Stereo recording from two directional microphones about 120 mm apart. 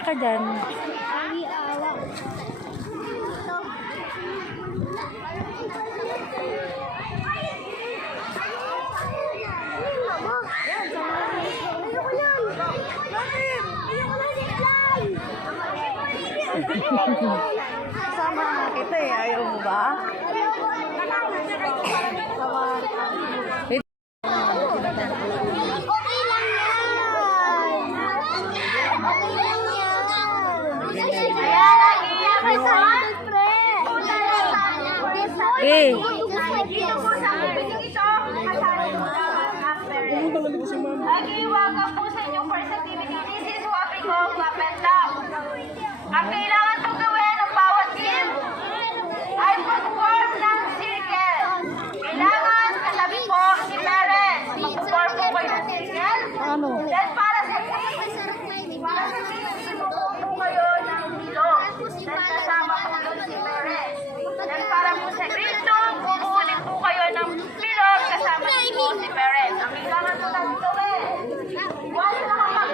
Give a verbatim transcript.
ka dyan. Sama kita eh, ayaw mo ba? Okay lang yan. Okay lang yan. Eh. Lagi welcome po sa inyong first activity. This is what we call up and down. Ang kailangan itong gawin ng bawat team ay mag-form ng circle. Kailangan katabi po si Perez. Mag-form po kayo ng circle. Then para sa team, para sa team, sinubukan po kayo ng bilog. Then kasama po doon si Perez. Then para po sa grade two, pupunin po kayo ng bilog kasama po si Perez. Ang kailangan po natin gawin. Once nakapag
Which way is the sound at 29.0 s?
25° left (ahead or behind).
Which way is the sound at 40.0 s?
30° right (ahead or behind).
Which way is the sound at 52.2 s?
5° right (ahead or behind).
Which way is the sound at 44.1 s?
10° right (ahead or behind).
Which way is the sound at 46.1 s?
5° right (ahead or behind).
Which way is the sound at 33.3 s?
45° left (ahead or behind).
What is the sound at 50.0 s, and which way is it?
Chatter, 5° right (ahead or behind).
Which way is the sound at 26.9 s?
35° left (ahead or behind).